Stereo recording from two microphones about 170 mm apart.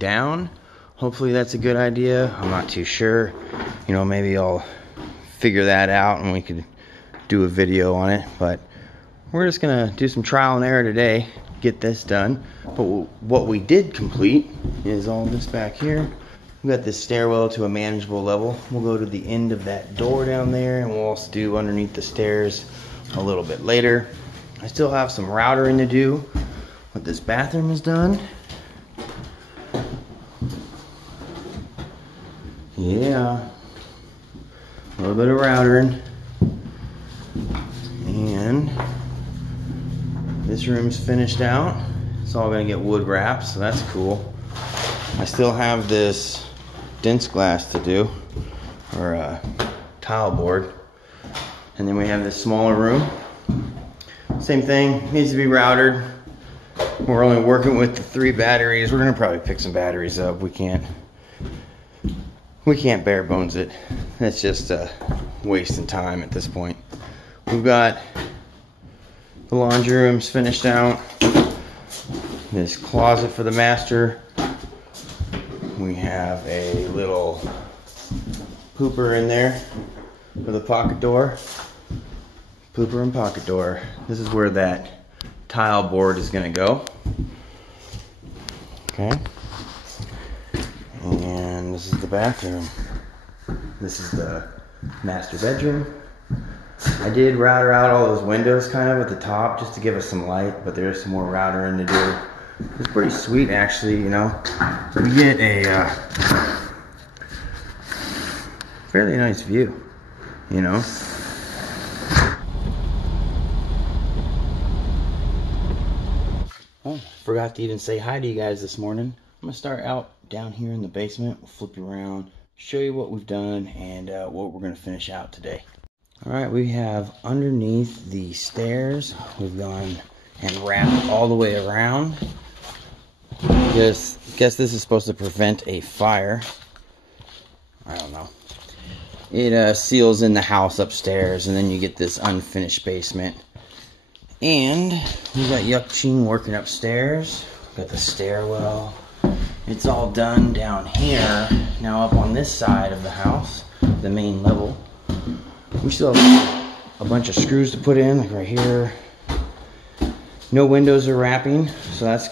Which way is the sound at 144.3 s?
40° right (ahead or behind).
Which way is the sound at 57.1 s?
Centre (ahead or behind).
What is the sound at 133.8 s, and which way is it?
Speech, 30° right (ahead or behind).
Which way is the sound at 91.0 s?
Centre (ahead or behind).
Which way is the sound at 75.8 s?
Centre (ahead or behind).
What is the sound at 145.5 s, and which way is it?
Speech, 20° right (ahead or behind).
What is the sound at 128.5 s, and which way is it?
Speech, 15° right (ahead or behind).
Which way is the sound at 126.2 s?
10° right (ahead or behind).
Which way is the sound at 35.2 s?
5° right (ahead or behind).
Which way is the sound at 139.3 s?
30° right (ahead or behind).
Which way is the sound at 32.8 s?
30° right (ahead or behind).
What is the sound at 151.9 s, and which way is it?
Speech, 5° right (ahead or behind).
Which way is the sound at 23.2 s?
10° right (ahead or behind).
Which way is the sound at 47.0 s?
Centre (ahead or behind).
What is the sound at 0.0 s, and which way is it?
Speech, centre (ahead or behind).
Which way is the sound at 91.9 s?
25° right (ahead or behind).